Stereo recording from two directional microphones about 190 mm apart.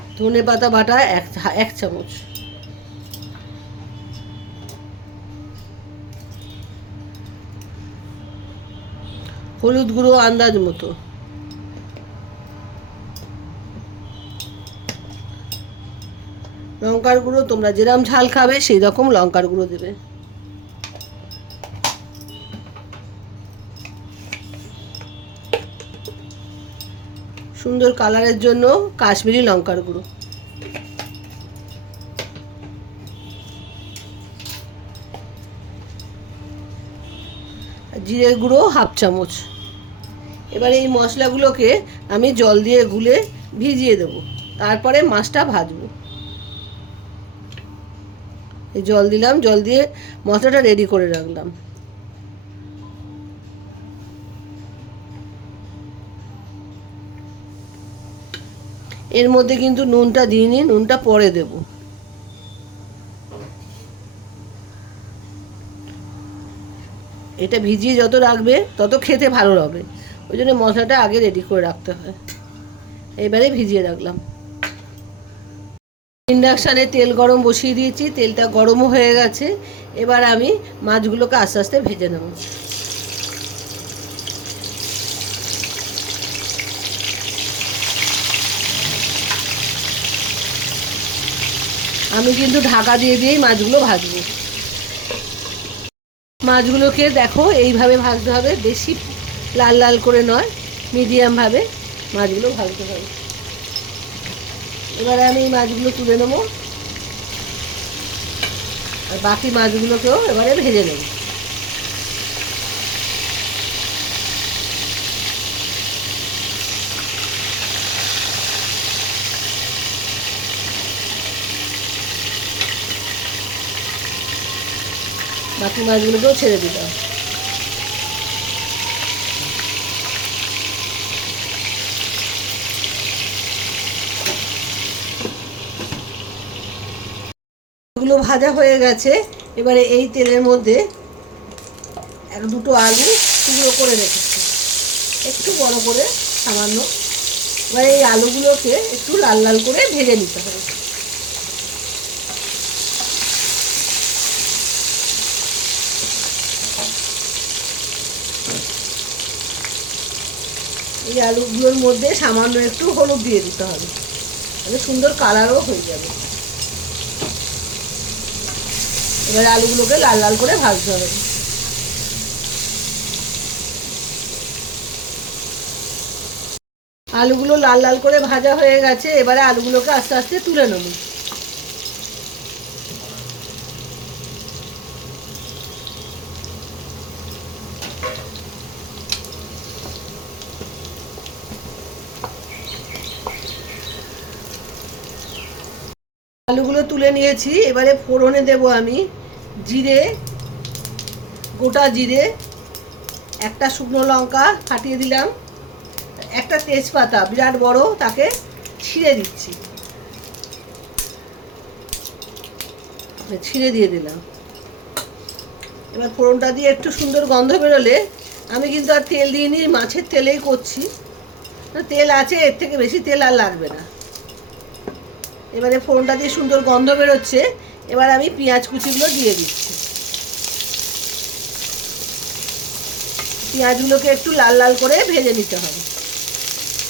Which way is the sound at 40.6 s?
55° right (ahead or behind).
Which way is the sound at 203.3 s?
60° right (ahead or behind).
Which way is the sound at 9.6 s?
65° right (ahead or behind).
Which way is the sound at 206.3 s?
60° right (ahead or behind).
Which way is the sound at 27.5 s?
65° right (ahead or behind).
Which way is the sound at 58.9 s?
65° right (ahead or behind).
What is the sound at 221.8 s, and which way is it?
A woman's voice, 60° right (ahead or behind).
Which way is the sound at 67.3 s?
65° right (ahead or behind).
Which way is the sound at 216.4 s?
65° right (ahead or behind).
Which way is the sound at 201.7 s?
65° right (ahead or behind).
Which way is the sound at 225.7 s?
65° right (ahead or behind).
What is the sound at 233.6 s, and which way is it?
A woman's voice, 65° right (ahead or behind).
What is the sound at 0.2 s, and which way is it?
Speech, 60° right (ahead or behind).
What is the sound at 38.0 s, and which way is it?
Speech, 60° right (ahead or behind).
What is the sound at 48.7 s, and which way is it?
A woman's voice, 60° right (ahead or behind).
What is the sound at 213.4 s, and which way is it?
A woman's voice, 65° right (ahead or behind).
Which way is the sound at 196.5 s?
65° right (ahead or behind).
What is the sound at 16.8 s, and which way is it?
Speech, 65° right (ahead or behind).